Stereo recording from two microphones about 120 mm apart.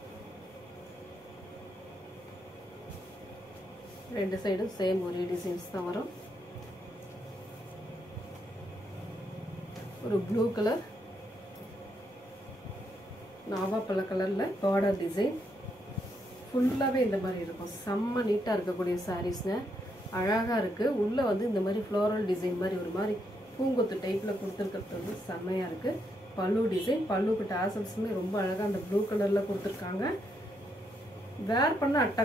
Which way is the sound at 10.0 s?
30° left (ahead or behind).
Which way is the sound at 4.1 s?
35° left (ahead or behind).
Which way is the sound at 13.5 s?
35° left (ahead or behind).